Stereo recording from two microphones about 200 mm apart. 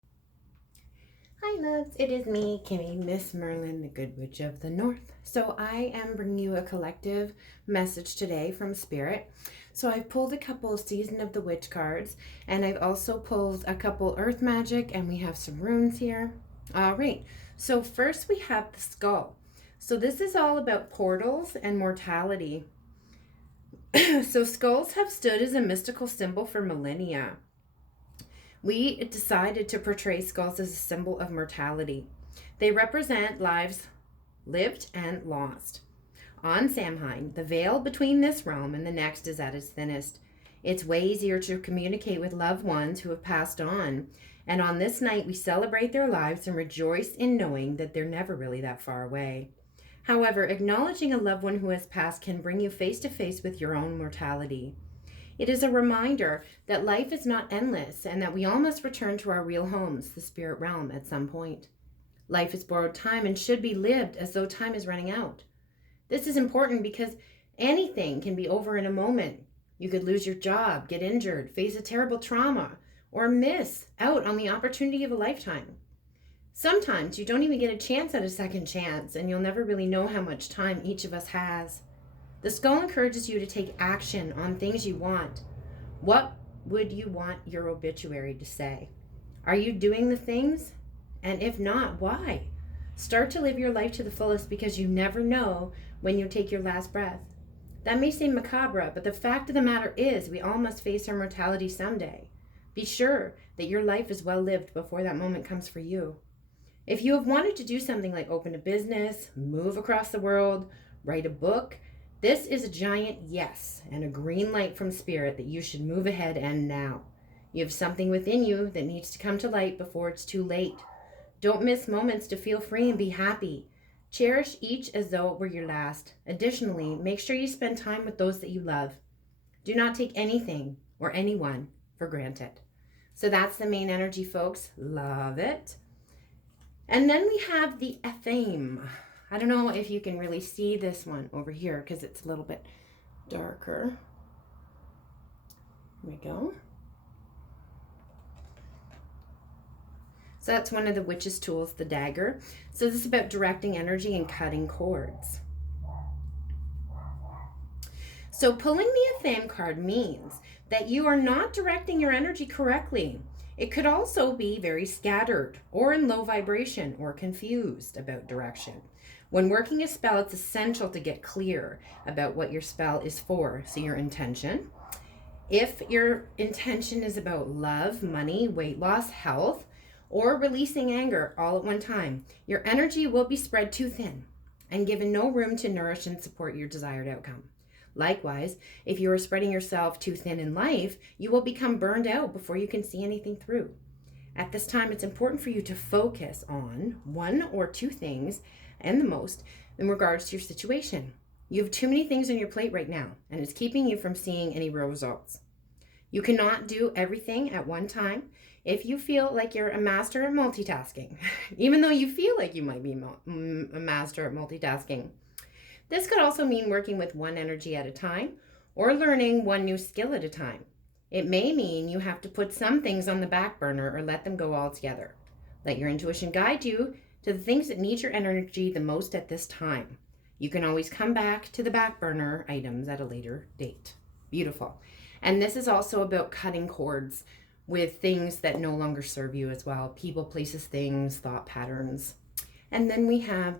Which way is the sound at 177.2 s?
45° left (ahead or behind).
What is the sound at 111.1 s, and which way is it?
Speech, 45° left (ahead or behind).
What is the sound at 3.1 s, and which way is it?
Speech, 50° left (ahead or behind).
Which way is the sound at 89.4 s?
45° left (ahead or behind).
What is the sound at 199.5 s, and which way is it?
Speech, 50° left (ahead or behind).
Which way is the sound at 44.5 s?
45° left (ahead or behind).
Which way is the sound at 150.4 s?
50° left (ahead or behind).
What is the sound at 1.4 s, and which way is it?
A woman's voice, 50° left (ahead or behind).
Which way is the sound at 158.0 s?
45° left (ahead or behind).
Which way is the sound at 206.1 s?
45° left (ahead or behind).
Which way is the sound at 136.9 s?
50° left (ahead or behind).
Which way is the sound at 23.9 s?
45° left (ahead or behind).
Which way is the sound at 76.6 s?
50° left (ahead or behind).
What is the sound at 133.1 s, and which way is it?
A woman's voice, 50° left (ahead or behind).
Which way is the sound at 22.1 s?
45° left (ahead or behind).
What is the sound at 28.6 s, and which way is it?
A woman's voice, 45° left (ahead or behind).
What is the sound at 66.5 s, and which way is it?
Speech, 50° left (ahead or behind).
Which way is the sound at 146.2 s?
30° left (ahead or behind).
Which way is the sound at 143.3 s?
30° left (ahead or behind).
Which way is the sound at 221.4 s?
50° left (ahead or behind).